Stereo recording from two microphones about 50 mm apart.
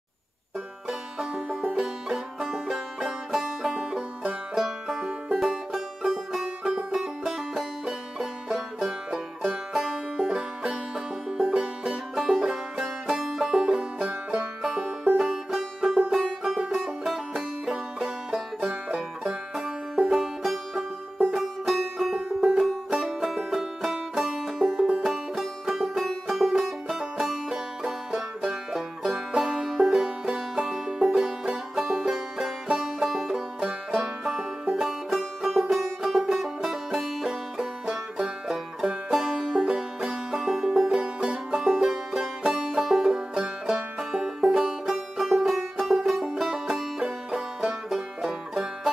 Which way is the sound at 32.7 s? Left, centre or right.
Centre.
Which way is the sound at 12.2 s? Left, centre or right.
Centre.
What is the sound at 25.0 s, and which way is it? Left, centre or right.
Music, centre.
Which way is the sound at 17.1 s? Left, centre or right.
Centre.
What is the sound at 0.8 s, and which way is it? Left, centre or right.
Music, centre.